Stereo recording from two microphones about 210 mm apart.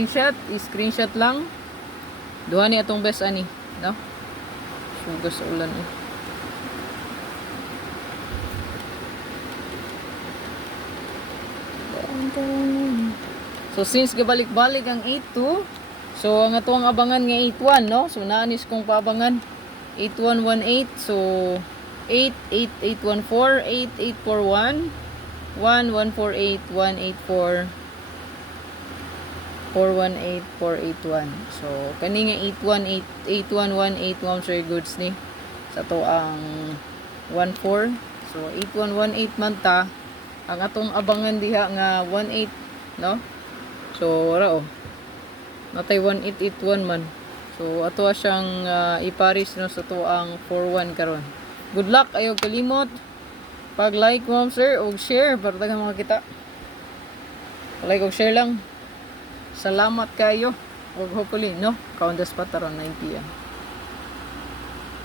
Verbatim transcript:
Screenshot, screenshot lang. Duha ni atong best ani, no? Sugas ulan eh. So since gabalik-balik ang eight two, so ang atong abangan nga eight one, no? So naanis kong paabangan eight one one eight, so eight eight eight one four, eight eight four one, one one four eight, one eight four, four one eight, four eight one. So kani nga eight one eight, eight one one eight one sure goods ni sa to ang one four. So eight one one eight man ta. Ang atong abangan diha nga one eight, no? So wala oh. Natay one eight eight one man. So ato siyang uh, iparis no sa to ang four one karon. Good luck, ayaw kalimot pag like mo sir o share para tagang makita. Like o share lang. Salamat kayo. Hopefully, no? Count the spot around nine p m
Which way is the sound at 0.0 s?
15° left (ahead or behind).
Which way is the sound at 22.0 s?
20° left (ahead or behind).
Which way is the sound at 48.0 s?
25° left (ahead or behind).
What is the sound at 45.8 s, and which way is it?
Speech, 25° left (ahead or behind).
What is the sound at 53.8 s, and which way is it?
Speech, 20° left (ahead or behind).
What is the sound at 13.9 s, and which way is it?
Speech, 20° left (ahead or behind).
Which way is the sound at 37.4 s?
20° left (ahead or behind).